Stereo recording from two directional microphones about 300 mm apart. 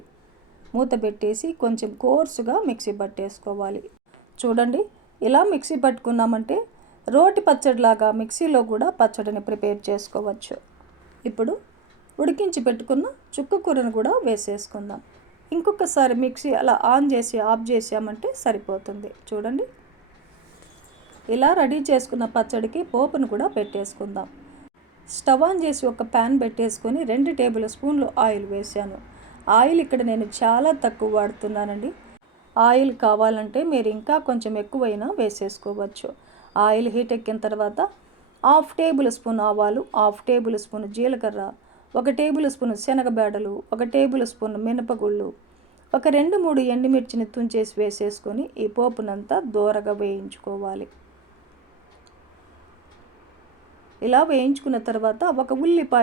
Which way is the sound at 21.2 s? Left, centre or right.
Right.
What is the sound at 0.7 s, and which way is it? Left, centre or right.
Speech, right.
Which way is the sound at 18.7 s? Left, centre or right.
Right.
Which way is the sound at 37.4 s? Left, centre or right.
Right.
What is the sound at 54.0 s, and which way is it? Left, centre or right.
Speech, right.